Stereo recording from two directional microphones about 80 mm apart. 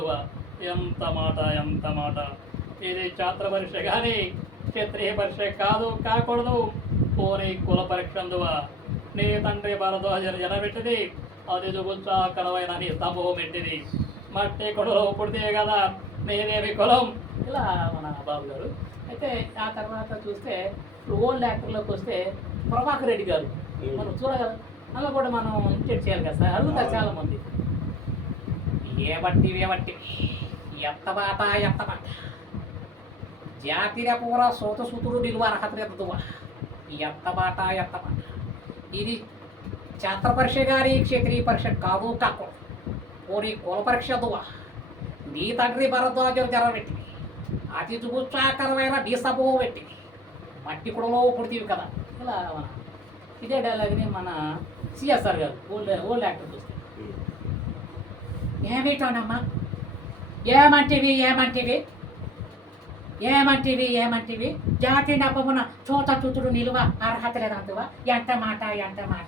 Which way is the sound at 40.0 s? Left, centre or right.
Right.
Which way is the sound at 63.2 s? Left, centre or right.
Right.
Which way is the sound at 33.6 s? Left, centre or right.
Right.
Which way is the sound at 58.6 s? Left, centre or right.
Right.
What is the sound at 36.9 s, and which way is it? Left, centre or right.
A man's voice, right.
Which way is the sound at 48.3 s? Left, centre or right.
Right.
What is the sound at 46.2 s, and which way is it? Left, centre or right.
Speech, right.